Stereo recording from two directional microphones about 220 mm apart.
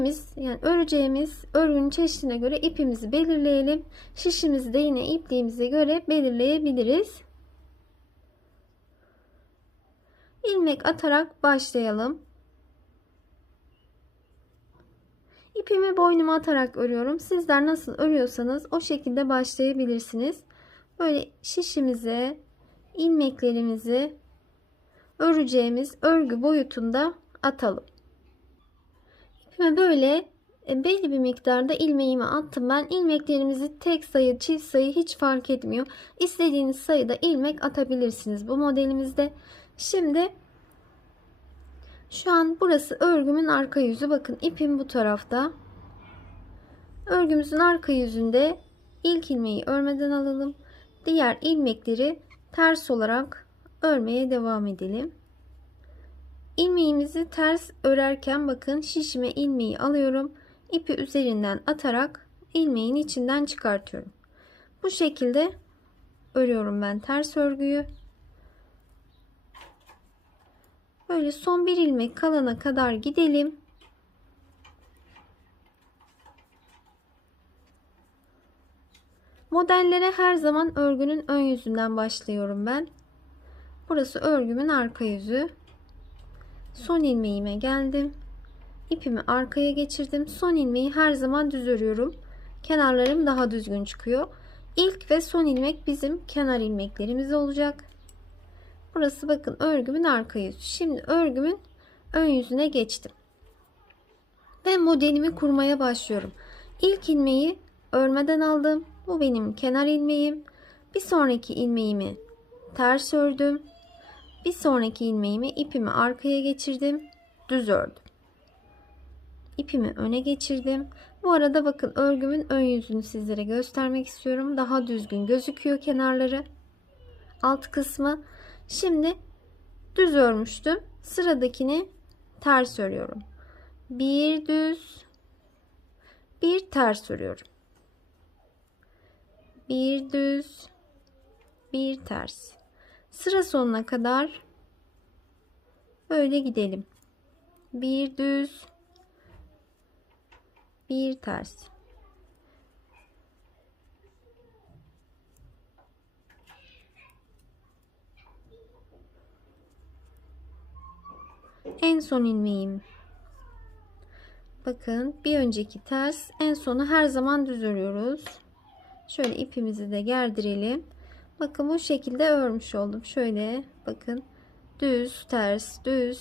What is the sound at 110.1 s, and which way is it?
A woman's voice, 20° left (ahead or behind).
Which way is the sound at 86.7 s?
20° left (ahead or behind).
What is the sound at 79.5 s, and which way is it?
A woman's voice, 20° left (ahead or behind).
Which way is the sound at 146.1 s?
20° left (ahead or behind).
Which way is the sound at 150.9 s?
15° left (ahead or behind).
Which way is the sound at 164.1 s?
20° left (ahead or behind).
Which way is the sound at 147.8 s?
20° left (ahead or behind).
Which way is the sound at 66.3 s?
20° left (ahead or behind).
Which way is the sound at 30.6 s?
20° left (ahead or behind).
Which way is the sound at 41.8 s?
15° left (ahead or behind).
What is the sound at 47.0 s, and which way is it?
A woman's voice, 15° left (ahead or behind).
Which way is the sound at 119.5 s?
20° left (ahead or behind).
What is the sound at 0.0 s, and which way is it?
A woman's voice, 15° left (ahead or behind).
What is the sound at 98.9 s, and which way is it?
Speech, 20° left (ahead or behind).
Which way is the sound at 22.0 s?
15° left (ahead or behind).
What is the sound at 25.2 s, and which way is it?
Speech, 15° left (ahead or behind).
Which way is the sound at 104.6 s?
20° left (ahead or behind).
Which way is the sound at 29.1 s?
20° left (ahead or behind).